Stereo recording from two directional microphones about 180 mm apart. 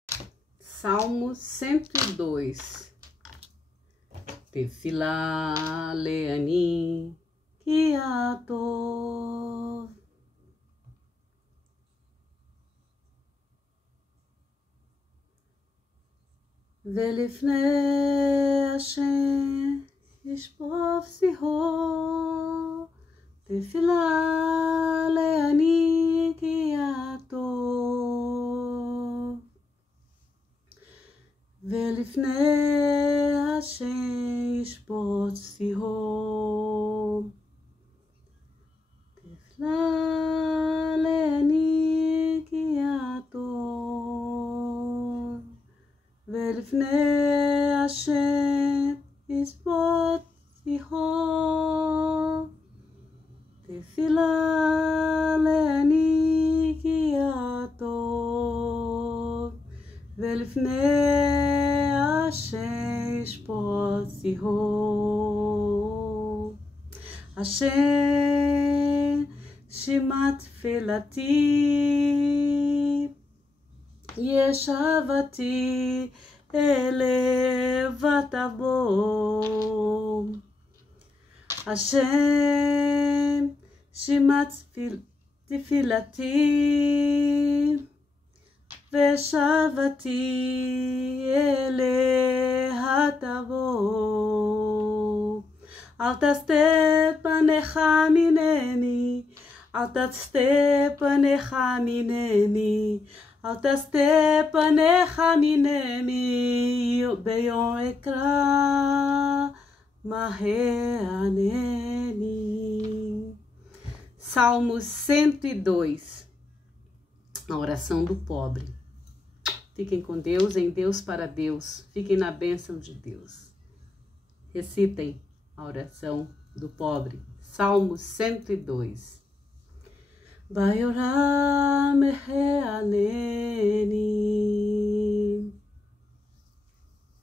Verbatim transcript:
Salmo cento e dois. Tefilá leani ki atov. ולפני השם ישפוף שיחו, תפילה לעני כי הטוב. ולפני השם ישפוף שיחו, תפילה לעני כי הטוב. ולפני השם ישפוט שיחו, תפילה לעני כי הטוב. ולפני השם ישפוט שיחו, השם שמע תפילתי, ישבתי אליו ותבוא. השם שמע תפילתי, ושבתי אליה תבוא. אל תסתר פניך ממני, אל תסתר פניך ממני, אל תסתר פניך ממני, ביום אקרא מהר ענני. Salmo cento e dois. A oração do pobre. Fiquem com Deus, em Deus para Deus. Fiquem na bênção de Deus. Recitem a oração do pobre. Salmo cento e dois. Bayorá mehe aneni.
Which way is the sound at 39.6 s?
5° right (ahead or behind).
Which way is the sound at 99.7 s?
10° right (ahead or behind).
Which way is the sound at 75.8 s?
Centre (ahead or behind).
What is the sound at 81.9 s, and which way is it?
Female singing, 10° right (ahead or behind).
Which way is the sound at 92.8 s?
10° right (ahead or behind).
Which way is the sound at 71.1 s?
5° right (ahead or behind).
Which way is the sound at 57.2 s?
5° right (ahead or behind).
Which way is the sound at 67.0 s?
10° right (ahead or behind).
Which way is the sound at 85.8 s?
5° right (ahead or behind).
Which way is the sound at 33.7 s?
5° right (ahead or behind).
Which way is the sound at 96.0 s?
5° right (ahead or behind).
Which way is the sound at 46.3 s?
5° right (ahead or behind).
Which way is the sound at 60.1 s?
5° right (ahead or behind).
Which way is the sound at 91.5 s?
Centre (ahead or behind).